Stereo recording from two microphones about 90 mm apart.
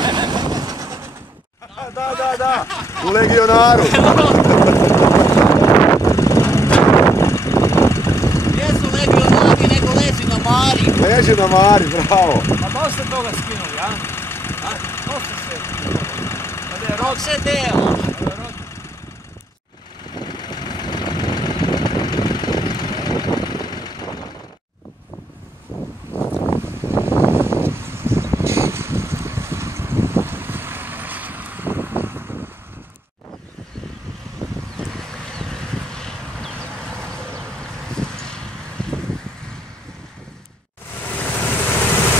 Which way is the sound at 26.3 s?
25° left (ahead or behind).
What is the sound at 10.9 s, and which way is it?
Vehicle, 30° left (ahead or behind).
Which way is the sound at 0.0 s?
55° right (ahead or behind).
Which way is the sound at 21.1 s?
50° left (ahead or behind).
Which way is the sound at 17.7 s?
30° left (ahead or behind).